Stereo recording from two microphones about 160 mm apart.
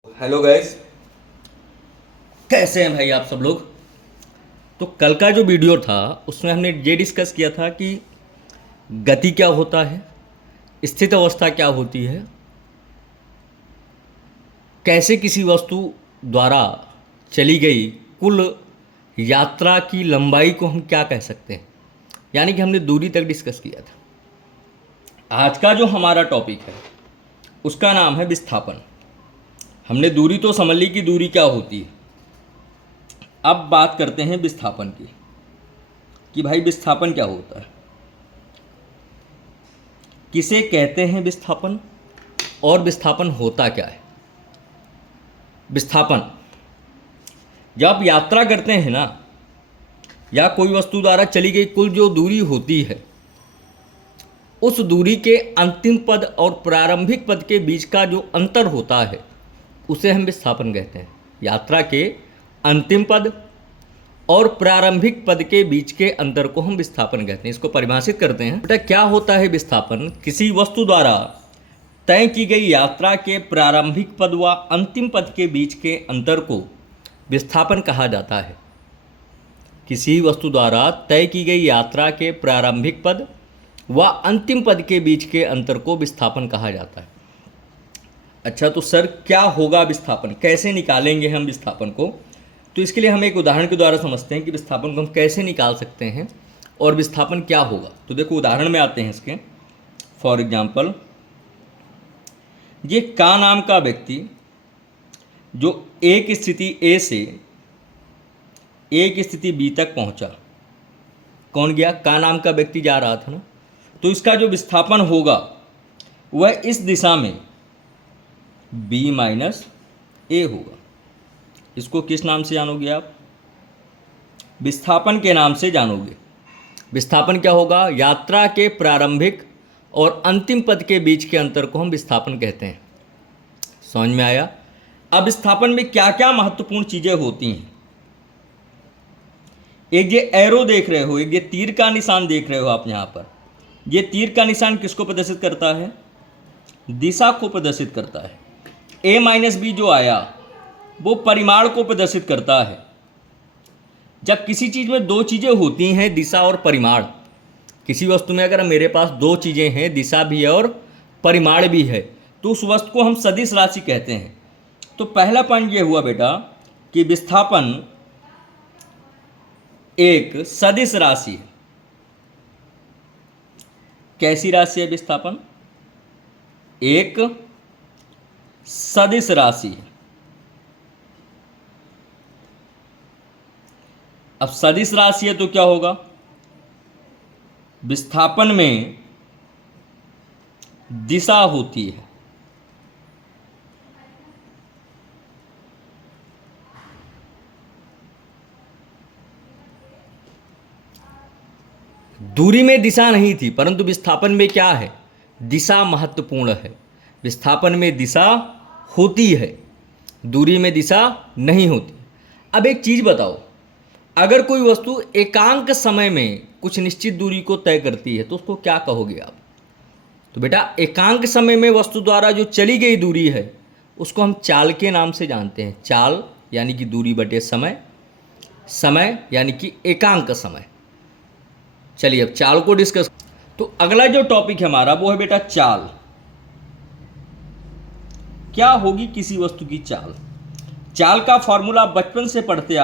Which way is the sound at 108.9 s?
40° right (ahead or behind).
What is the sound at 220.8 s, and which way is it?
Speech, 70° right (ahead or behind).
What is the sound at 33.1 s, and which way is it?
A man's voice, 40° right (ahead or behind).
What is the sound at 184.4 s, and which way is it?
A man's voice, 40° right (ahead or behind).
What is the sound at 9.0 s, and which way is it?
Speech, 65° right (ahead or behind).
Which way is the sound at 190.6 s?
40° right (ahead or behind).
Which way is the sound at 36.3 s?
35° right (ahead or behind).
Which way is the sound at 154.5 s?
40° right (ahead or behind).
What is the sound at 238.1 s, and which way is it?
A man's voice, 40° right (ahead or behind).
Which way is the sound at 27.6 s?
45° right (ahead or behind).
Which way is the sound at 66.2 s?
60° right (ahead or behind).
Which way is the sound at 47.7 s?
45° right (ahead or behind).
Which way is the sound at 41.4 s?
50° right (ahead or behind).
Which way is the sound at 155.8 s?
65° right (ahead or behind).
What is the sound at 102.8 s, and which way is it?
Speech, 40° right (ahead or behind).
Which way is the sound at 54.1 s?
70° right (ahead or behind).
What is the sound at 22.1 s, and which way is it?
Speech, 55° right (ahead or behind).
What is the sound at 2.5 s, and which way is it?
Speech, 65° right (ahead or behind).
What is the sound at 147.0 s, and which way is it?
Speech, 40° right (ahead or behind).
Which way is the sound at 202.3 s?
55° right (ahead or behind).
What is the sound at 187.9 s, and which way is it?
A man's voice, 35° right (ahead or behind).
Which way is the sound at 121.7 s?
40° right (ahead or behind).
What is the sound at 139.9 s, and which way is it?
Speech, 45° right (ahead or behind).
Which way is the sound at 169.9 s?
40° right (ahead or behind).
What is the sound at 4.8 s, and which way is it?
Speech, 65° right (ahead or behind).